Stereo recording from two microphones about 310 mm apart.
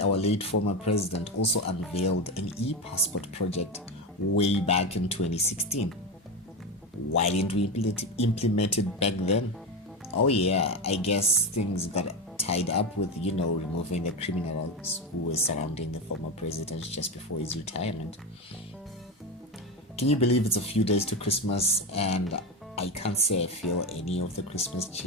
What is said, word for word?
our late former president also unveiled an e-passport project way back in twenty sixteen. Why didn't we implement it back then? Oh yeah, I guess things got tied up with, you know, removing the criminals who were surrounding the former president just before his retirement. Can you believe it's a few days to Christmas and I can't say I feel any of the Christmas cheer?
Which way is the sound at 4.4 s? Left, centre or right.
Centre.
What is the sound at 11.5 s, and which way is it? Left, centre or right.
Speech, left.